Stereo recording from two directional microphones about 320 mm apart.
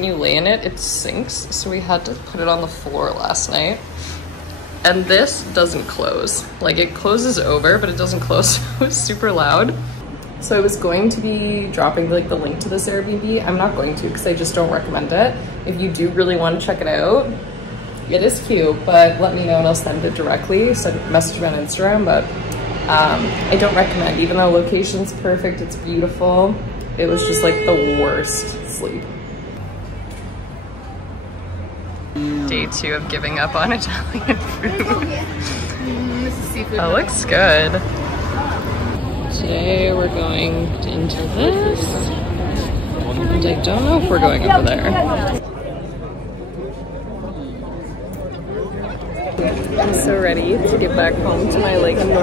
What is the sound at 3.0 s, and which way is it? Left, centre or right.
A woman's voice, centre.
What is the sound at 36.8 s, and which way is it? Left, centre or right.
Speech, centre.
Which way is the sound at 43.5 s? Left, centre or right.
Centre.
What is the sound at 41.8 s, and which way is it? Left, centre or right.
Speech, centre.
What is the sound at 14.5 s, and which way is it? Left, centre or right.
A woman's voice, centre.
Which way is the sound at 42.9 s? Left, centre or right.
Centre.